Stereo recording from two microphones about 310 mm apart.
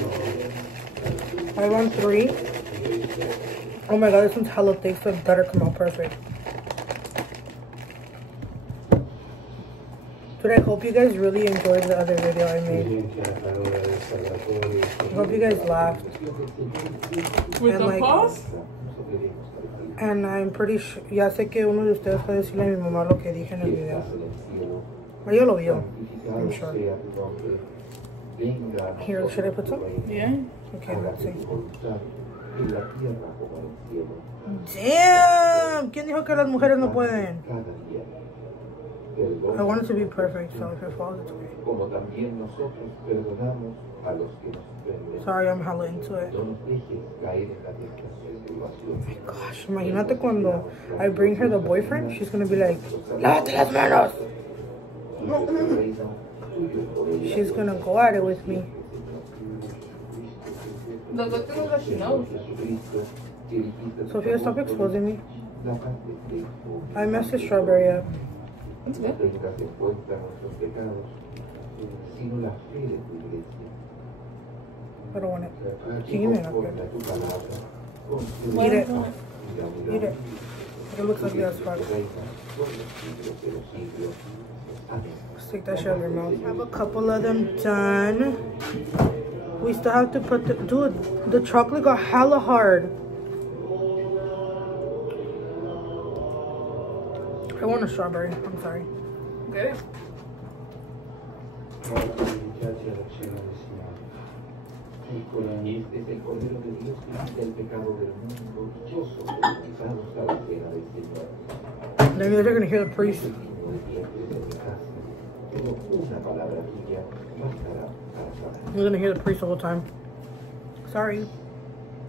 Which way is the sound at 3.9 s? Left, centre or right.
Centre.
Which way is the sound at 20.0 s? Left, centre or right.
Centre.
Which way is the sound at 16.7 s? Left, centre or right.
Right.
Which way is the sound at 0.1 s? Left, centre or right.
Right.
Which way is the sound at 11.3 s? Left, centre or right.
Right.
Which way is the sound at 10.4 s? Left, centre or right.
Centre.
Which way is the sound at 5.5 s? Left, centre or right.
Right.